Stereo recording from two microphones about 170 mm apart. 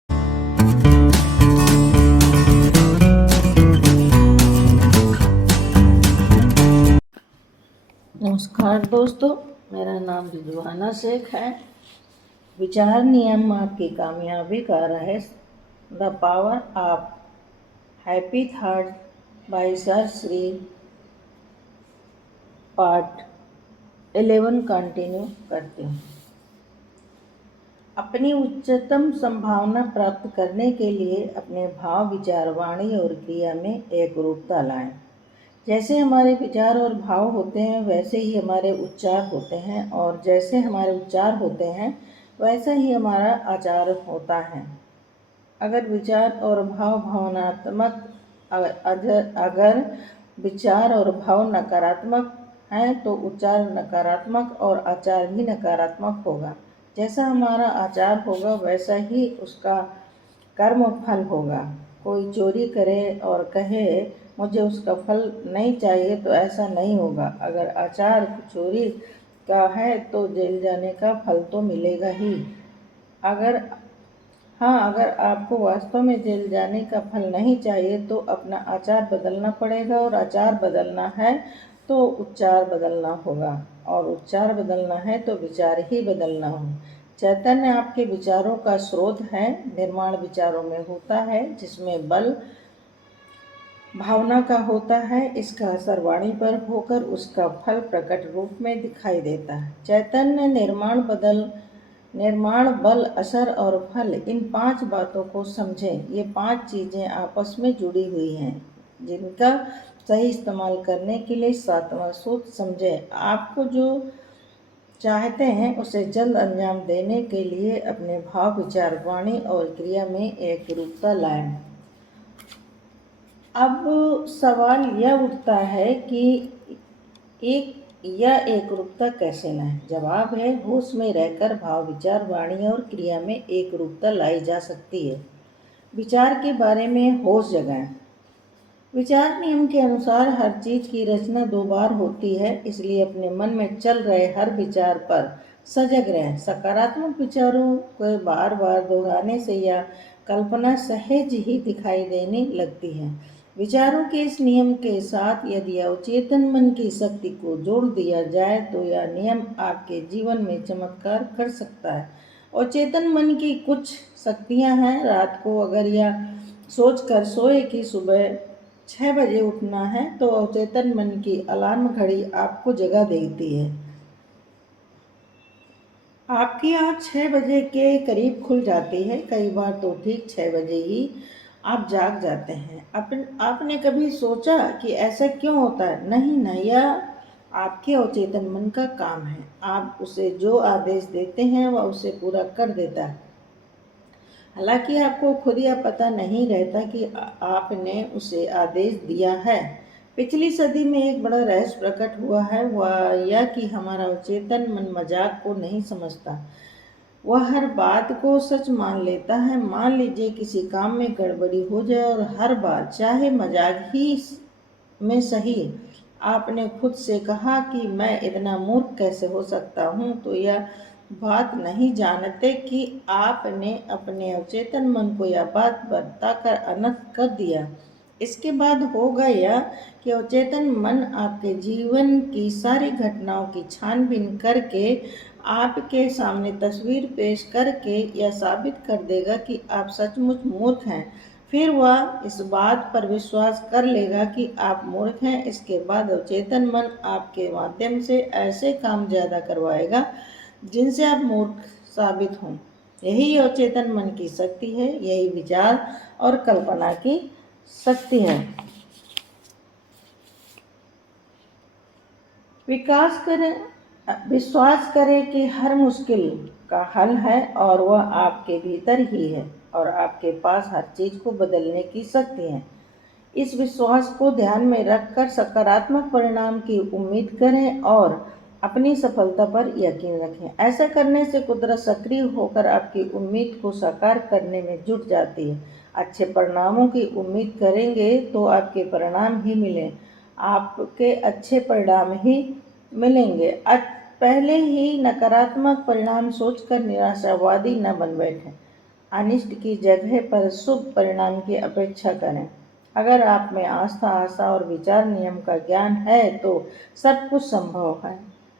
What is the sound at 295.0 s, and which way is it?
A woman's voice, 30° right (ahead or behind).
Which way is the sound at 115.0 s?
45° right (ahead or behind).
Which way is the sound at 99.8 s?
40° right (ahead or behind).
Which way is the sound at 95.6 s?
40° right (ahead or behind).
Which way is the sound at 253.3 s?
35° right (ahead or behind).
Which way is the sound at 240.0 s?
35° right (ahead or behind).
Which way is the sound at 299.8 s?
30° right (ahead or behind).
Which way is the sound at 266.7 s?
30° right (ahead or behind).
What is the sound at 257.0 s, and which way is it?
A woman's voice, 25° right (ahead or behind).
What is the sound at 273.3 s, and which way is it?
A woman's voice, 30° right (ahead or behind).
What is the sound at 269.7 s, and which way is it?
A woman's voice, 30° right (ahead or behind).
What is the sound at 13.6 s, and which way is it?
Speech, 35° right (ahead or behind).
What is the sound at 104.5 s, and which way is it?
Speech, 45° right (ahead or behind).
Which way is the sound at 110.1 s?
45° right (ahead or behind).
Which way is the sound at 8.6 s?
30° right (ahead or behind).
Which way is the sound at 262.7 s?
30° right (ahead or behind).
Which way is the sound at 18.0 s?
40° right (ahead or behind).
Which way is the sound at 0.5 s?
Centre (ahead or behind).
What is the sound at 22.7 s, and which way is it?
Speech, 25° right (ahead or behind).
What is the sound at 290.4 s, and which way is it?
Speech, 30° right (ahead or behind).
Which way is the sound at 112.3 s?
45° right (ahead or behind).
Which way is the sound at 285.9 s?
30° right (ahead or behind).